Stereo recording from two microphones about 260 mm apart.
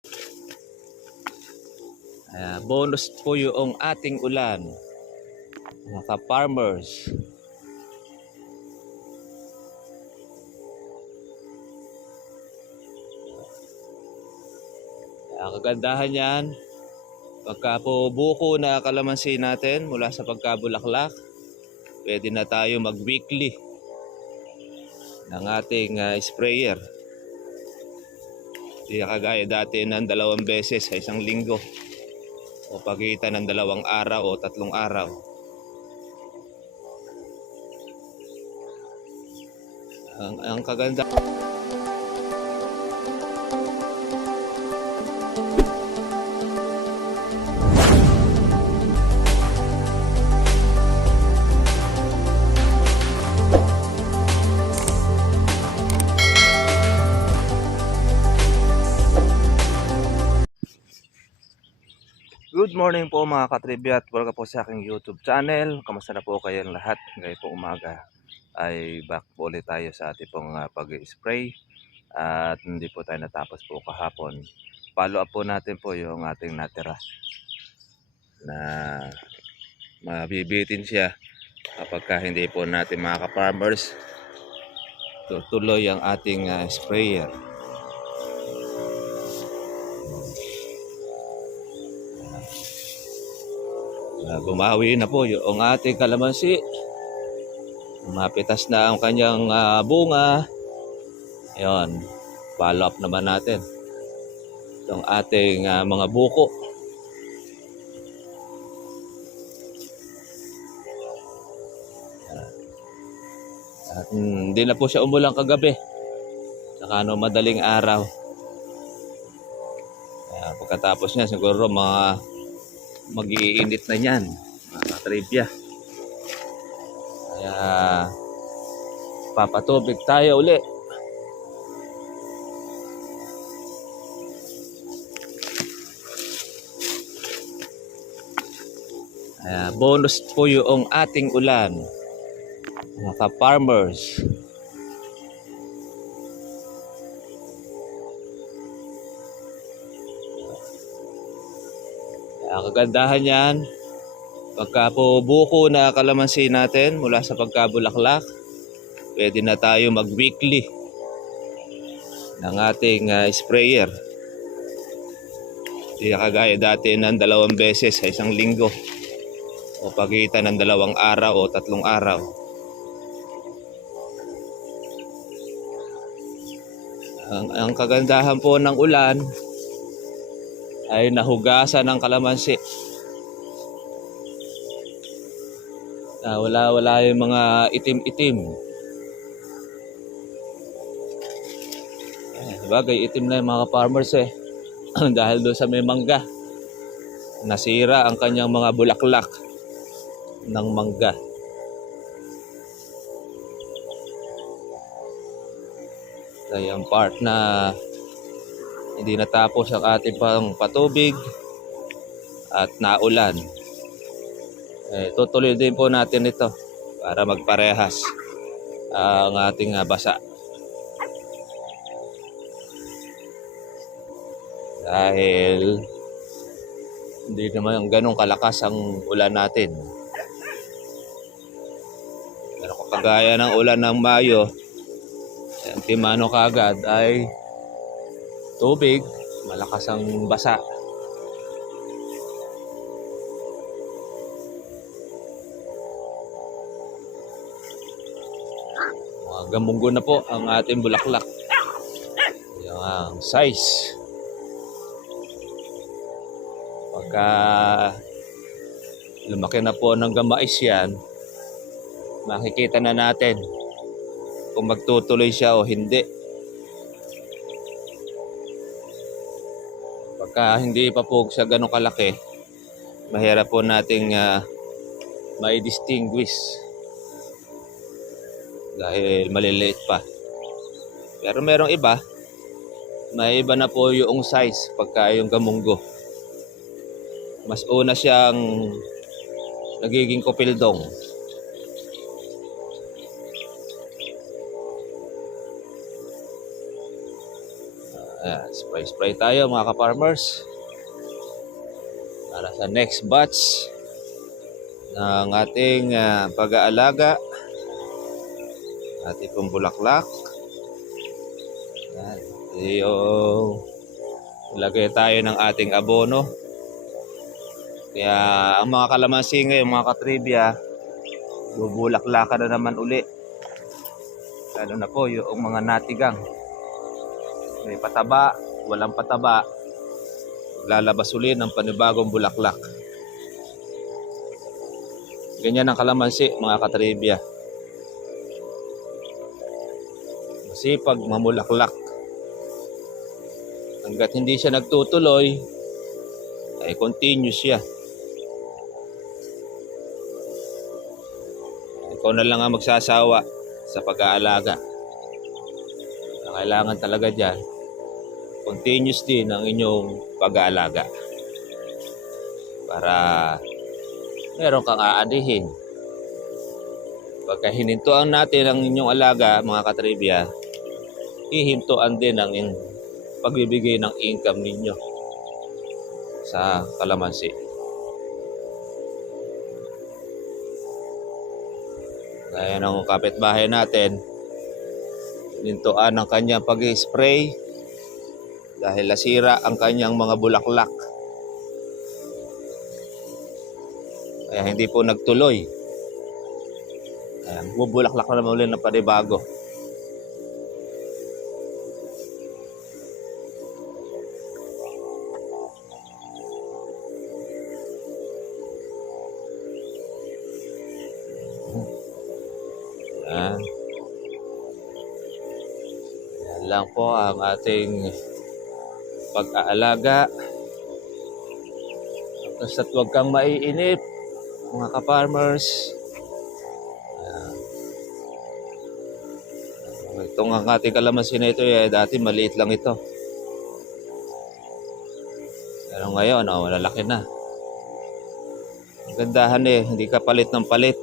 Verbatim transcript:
Uh, bonus po yung ating ulan, mga ka-farmers. Ang kagandahan yan, pagka po buko na kalamansi natin mula sa pagkabulaklak, pwede na tayo mag-weekly ng ating uh, sprayer. Hindi kagaya dati ng dalawang beses sa isang linggo o pagitan ng dalawang araw o tatlong araw. Ang, ang kagandahan Good morning po mga katribya at welcome po sa aking YouTube channel. Kamusta na po kayong lahat? Ngayon po umaga ay back po ulit tayo sa ating pong uh, pag-spray at hindi po tayo natapos po kahapon. Follow up po natin po yung ating natira na mabibitin siya kapag ka hindi po natin mga ka-farmers tutuloy ang ating uh, sprayer. Uh, bumawi na po yung ating kalamansi. Mapitas na ang kanyang uh, bunga. Ayun, follow up naman natin itong ating uh, mga buko. At hindi na po siya umulang kagabi. Saka no, madaling araw. Uh, pagkatapos niya siguro mga mag-iinit na yan mga katribya. Kaya papatubig tayo uli. Kaya bonus po yung ating ulan, mga ka-farmers. Ang kagandahan yan, pagka po buko na kalamansi natin mula sa pagkabulaklak, pwede na tayo mag-weekly ng ating uh, sprayer. Hindi kagaya dati ng dalawang beses sa isang linggo o pagitan ng dalawang araw o tatlong araw. Ang, ang kagandahan po ng ulan ay nahugasan ng kalamansi. Ah, wala wala yung mga itim-itim. Eh, bagay itim na yung mga farmers eh. Dahil doon sa may mangga. Nasira ang kanyang mga bulaklak ng mangga. Kaya ang part na hindi natapos ang ating pang patubig at naulan, eh, tutuloy din po natin ito para magparehas ang ating basa. Dahil hindi naman ganun kalakas ang ulan natin. Pero kung kagaya ng ulan ng Mayo, ang Timano kagad ay tubig, malakas ang basa. Mga gamunggo na po ang ating bulaklak. Yung ang size. Pagka lumaki na po ng gamais yan, makikita na natin kung magtutuloy siya o hindi. Pagka hindi pa po siya ganun kalaki, mahirap po nating uh, may distinguish dahil maliliit pa. Pero merong iba, may iba na po yung size pagka yung gamunggo. Mas una siyang nagiging kopildong. Uh, spray spray tayo mga ka-farmers para sa next batch ng ating uh, pag-aalaga ating pong bulaklak. Yan. Yung lagay tayo ng ating abono. Kaya ang mga kalamansi ngayon, mga katribya, bubulaklakan na naman uli. Lalo na po yung mga natigang. May pataba, walang pataba, lalabas uli ng panibagong bulaklak. Ganyan ang kalamansi, mga katribya. Masipag mamulaklak. Hanggat hindi siya nagtutuloy, ay continuous siya. Ikaw na lang ang magsasawa sa pag-aalaga. Kailangan talaga dyan continuous din ang inyong pag-aalaga para meron kang aanihin. Pagka hinintuan natin ang inyong alaga, mga katribya, hihintuan din ang pagbibigay ng income ninyo sa kalamansi. Gaya ng kapitbahay natin, hinintuan ang kanyang pag-spray dahil nasira ang kanyang mga bulaklak. Kaya hindi po nagtuloy. Kaya bubulaklak na naman ulit ng panibago. Yan. Yan lang po ang ating pag-aalaga. Basta't huwag kang maiinip, mga ka-farmers. Itong ang ating kalamansi na ito, eh, dati maliit lang ito. Pero ngayon, oh, malalaki na. Ang gandahan eh, hindi ka palit ng palit.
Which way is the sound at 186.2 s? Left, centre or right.
Centre.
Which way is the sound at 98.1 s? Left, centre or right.
Left.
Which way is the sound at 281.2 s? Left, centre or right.
Left.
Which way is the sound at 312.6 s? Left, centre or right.
Left.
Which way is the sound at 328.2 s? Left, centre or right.
Left.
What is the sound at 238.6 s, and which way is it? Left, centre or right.
Speech, left.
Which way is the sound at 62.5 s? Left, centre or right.
Centre.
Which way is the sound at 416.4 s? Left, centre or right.
Centre.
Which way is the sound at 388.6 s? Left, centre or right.
Left.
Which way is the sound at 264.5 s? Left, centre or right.
Left.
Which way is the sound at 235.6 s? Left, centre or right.
Centre.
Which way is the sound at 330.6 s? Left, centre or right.
Left.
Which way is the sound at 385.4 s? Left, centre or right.
Centre.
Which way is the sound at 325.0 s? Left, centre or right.
Centre.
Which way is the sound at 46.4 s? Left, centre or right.
Centre.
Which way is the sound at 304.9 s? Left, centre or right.
Left.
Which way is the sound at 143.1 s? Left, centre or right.
Left.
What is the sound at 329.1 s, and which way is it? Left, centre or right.
Speech, centre.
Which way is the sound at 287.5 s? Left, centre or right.
Left.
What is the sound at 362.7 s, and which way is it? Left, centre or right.
Speech, left.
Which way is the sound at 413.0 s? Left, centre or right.
Left.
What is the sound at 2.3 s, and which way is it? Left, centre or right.
Speech, centre.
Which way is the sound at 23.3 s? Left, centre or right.
Centre.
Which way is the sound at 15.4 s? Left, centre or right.
Centre.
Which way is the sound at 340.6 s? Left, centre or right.
Left.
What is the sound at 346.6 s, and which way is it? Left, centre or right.
Speech, left.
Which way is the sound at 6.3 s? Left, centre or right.
Left.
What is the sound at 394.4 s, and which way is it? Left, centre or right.
Speech, left.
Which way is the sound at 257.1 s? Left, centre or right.
Left.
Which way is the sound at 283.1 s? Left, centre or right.
Left.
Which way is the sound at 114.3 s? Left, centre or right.
Left.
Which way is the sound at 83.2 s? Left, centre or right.
Centre.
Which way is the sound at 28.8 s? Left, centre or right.
Left.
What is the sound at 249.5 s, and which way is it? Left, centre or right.
Speech, left.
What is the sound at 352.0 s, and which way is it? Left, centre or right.
Speech, left.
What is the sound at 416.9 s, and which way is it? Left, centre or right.
Speech, left.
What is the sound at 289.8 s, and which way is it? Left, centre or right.
Speech, left.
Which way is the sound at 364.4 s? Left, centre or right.
Centre.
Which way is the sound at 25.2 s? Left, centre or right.
Centre.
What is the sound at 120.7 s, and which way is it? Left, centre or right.
Speech, left.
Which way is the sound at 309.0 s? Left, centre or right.
Left.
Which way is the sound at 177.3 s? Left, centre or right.
Centre.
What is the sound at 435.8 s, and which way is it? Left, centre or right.
A man's voice, left.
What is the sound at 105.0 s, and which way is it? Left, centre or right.
Speech, left.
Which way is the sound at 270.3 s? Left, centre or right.
Left.